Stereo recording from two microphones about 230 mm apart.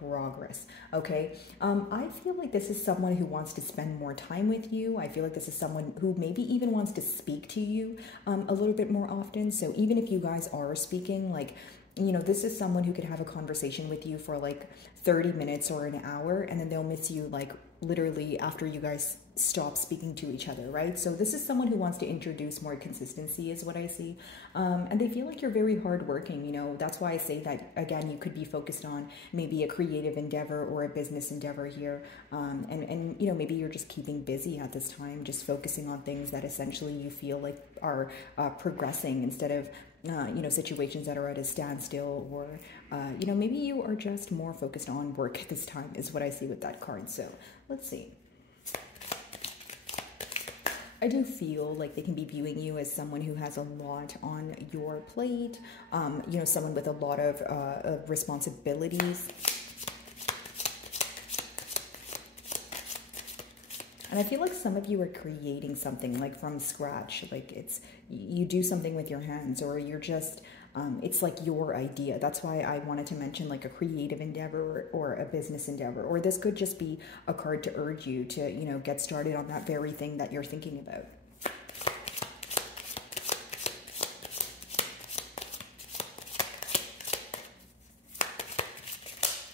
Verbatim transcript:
progress, okay? Um, I feel like this is someone who wants to spend more time with you. I feel like this is someone who maybe even wants to speak to you um, a little bit more often. So even if you guys are speaking, like, you know, this is someone who could have a conversation with you for like thirty minutes or an hour, and then they'll miss you like literally after you guys stop speaking to each other, right? So this is someone who wants to introduce more consistency is what I see. Um, and they feel like you're very hardworking, you know, that's why I say that, again, you could be focused on maybe a creative endeavor or a business endeavor here. Um, and, and, you know, maybe you're just keeping busy at this time, just focusing on things that essentially you feel like are uh, progressing instead of Uh, you know, situations that are at a standstill, or, uh, you know, maybe you are just more focused on work at this time is what I see with that card. So let's see. I do feel like they can be viewing you as someone who has a lot on your plate, um, you know, someone with a lot of, uh, of responsibilities. And I feel like some of you are creating something like from scratch, like it's, you do something with your hands, or you're just, um, it's like your idea. That's why I wanted to mention like a creative endeavor or a business endeavor, or this could just be a card to urge you to, you know, get started on that very thing that you're thinking about.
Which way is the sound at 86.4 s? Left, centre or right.
Left.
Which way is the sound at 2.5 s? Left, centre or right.
Left.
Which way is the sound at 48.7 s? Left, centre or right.
Left.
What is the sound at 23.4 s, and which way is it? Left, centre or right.
Speech, left.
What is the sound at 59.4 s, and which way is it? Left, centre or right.
Shuffling cards, left.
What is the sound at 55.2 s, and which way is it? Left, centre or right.
A woman's voice, left.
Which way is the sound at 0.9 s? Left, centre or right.
Left.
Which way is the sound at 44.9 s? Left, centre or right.
Left.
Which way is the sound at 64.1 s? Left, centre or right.
Left.